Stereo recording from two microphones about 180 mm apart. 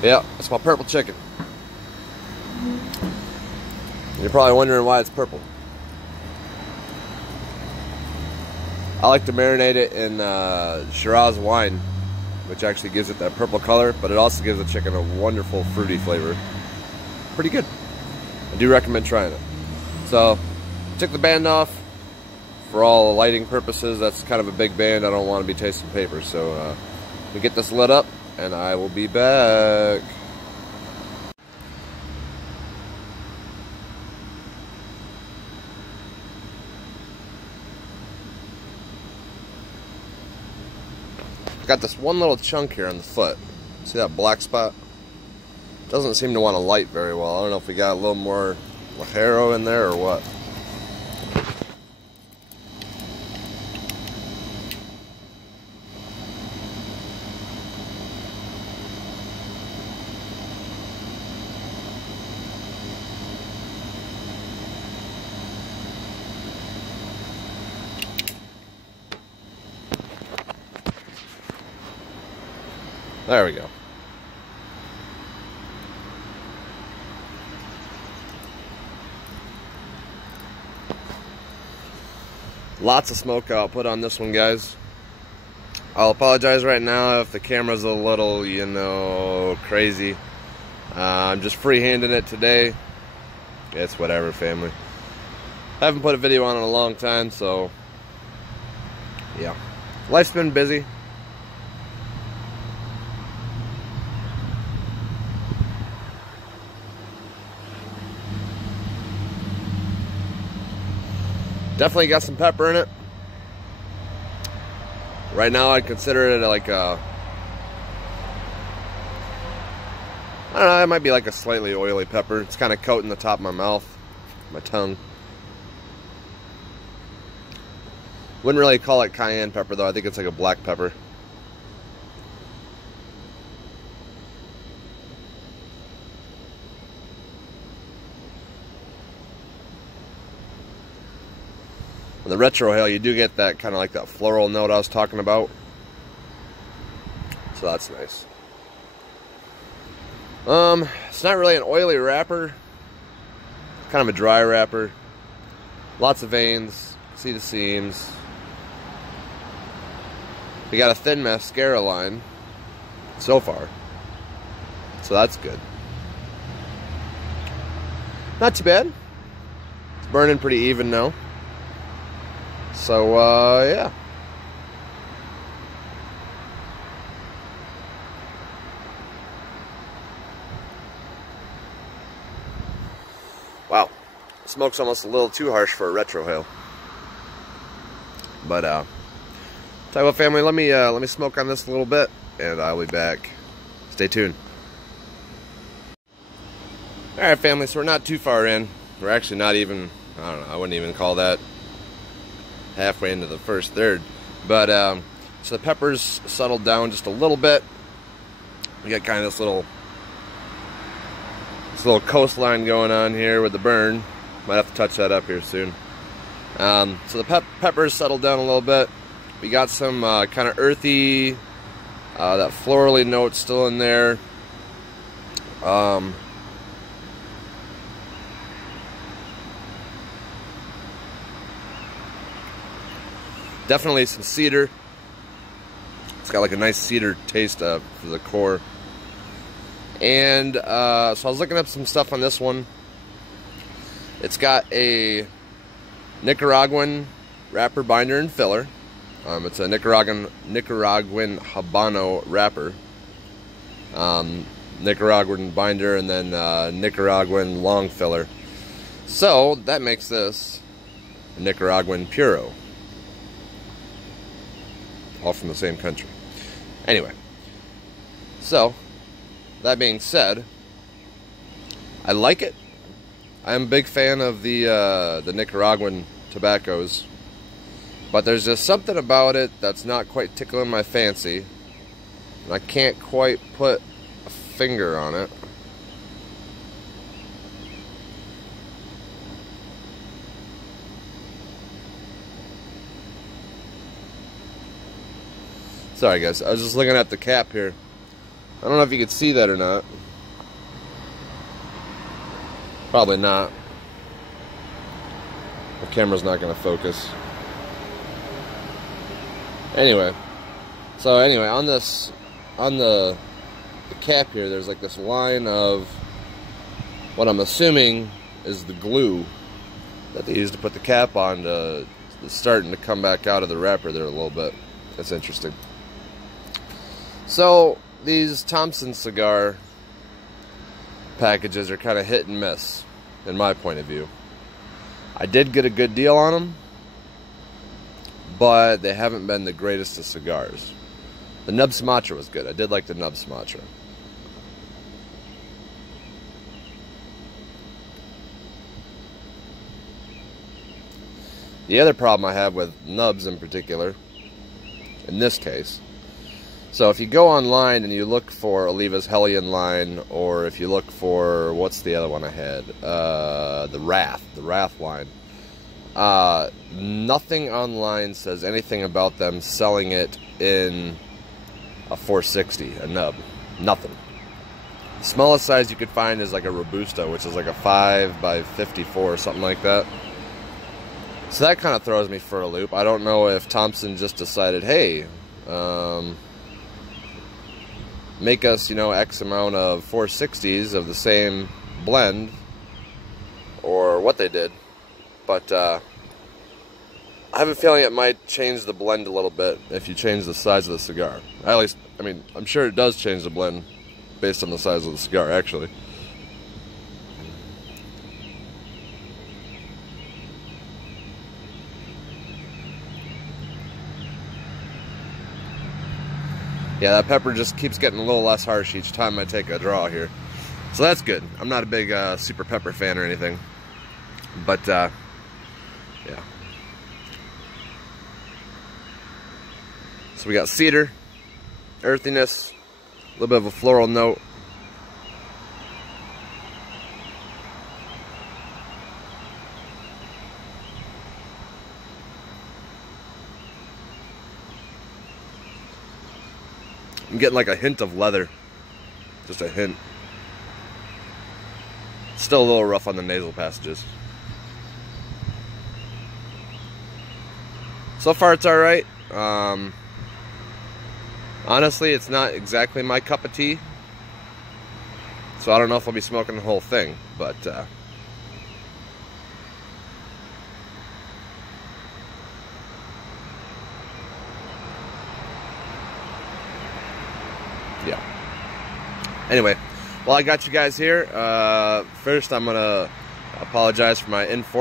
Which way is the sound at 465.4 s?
10° right (ahead or behind).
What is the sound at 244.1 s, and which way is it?
Speech, 10° right (ahead or behind).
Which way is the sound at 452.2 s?
15° right (ahead or behind).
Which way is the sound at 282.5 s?
10° right (ahead or behind).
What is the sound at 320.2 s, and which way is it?
Speech, 15° right (ahead or behind).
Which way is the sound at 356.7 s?
15° right (ahead or behind).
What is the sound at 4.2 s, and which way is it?
Speech, 15° right (ahead or behind).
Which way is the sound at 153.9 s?
15° right (ahead or behind).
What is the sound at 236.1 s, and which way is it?
Speech, 10° right (ahead or behind).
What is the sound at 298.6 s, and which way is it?
Speech, 25° right (ahead or behind).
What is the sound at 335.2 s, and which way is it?
Speech, 15° right (ahead or behind).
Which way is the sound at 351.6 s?
15° right (ahead or behind).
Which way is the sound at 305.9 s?
25° right (ahead or behind).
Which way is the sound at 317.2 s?
30° right (ahead or behind).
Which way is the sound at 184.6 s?
15° right (ahead or behind).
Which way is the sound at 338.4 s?
15° right (ahead or behind).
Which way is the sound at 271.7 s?
10° right (ahead or behind).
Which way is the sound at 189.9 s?
10° right (ahead or behind).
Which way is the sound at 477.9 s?
10° right (ahead or behind).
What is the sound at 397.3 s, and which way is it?
Speech, 15° right (ahead or behind).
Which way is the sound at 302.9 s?
30° right (ahead or behind).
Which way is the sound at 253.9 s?
10° right (ahead or behind).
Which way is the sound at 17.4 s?
10° right (ahead or behind).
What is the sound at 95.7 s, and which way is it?
Speech, 15° right (ahead or behind).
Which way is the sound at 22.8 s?
10° right (ahead or behind).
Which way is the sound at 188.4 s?
10° right (ahead or behind).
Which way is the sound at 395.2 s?
15° right (ahead or behind).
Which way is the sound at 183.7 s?
15° right (ahead or behind).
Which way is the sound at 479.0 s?
15° right (ahead or behind).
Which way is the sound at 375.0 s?
15° right (ahead or behind).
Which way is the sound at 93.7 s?
15° right (ahead or behind).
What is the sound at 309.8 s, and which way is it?
Speech, 25° right (ahead or behind).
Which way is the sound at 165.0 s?
15° right (ahead or behind).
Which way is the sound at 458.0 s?
10° right (ahead or behind).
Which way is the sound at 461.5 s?
10° right (ahead or behind).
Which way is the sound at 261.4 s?
10° right (ahead or behind).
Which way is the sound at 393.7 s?
15° right (ahead or behind).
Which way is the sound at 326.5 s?
20° right (ahead or behind).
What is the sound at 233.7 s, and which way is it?
Speech, 10° right (ahead or behind).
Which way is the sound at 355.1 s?
15° right (ahead or behind).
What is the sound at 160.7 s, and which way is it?
Speech, 15° right (ahead or behind).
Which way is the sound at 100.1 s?
15° right (ahead or behind).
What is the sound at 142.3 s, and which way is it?
Speech, 15° right (ahead or behind).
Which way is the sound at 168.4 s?
15° right (ahead or behind).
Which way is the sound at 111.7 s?
15° right (ahead or behind).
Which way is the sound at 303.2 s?
15° right (ahead or behind).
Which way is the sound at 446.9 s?
10° right (ahead or behind).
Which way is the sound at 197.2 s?
10° right (ahead or behind).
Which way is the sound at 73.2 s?
5° right (ahead or behind).